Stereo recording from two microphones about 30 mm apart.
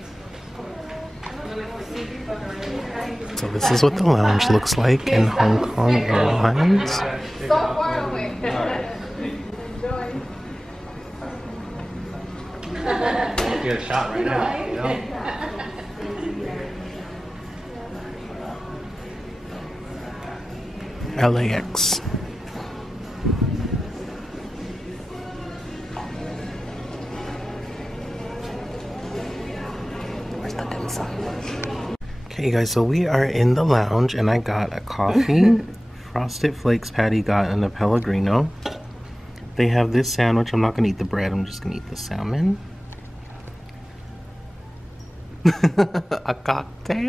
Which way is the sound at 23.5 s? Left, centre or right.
Centre.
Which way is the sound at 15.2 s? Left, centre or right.
Right.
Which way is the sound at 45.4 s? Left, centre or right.
Centre.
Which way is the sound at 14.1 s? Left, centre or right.
Right.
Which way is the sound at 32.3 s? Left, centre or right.
Centre.